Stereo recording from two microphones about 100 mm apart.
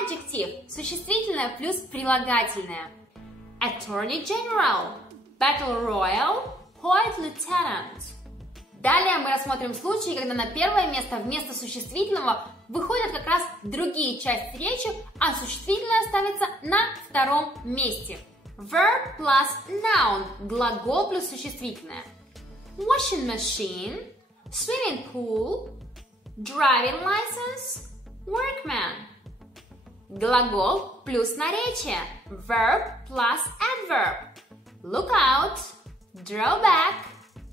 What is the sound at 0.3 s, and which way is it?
A woman's voice, 15° left (ahead or behind).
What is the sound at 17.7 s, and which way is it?
A woman's voice, 15° left (ahead or behind).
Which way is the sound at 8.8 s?
15° left (ahead or behind).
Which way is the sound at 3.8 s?
Centre (ahead or behind).